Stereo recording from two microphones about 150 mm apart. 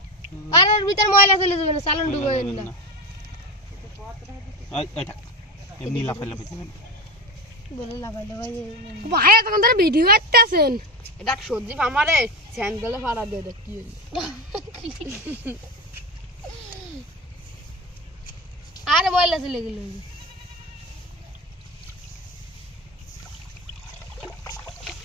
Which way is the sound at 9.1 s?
85° right.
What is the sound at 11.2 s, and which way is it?
Speech, centre (ahead or behind).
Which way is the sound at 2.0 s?
45° left (ahead or behind).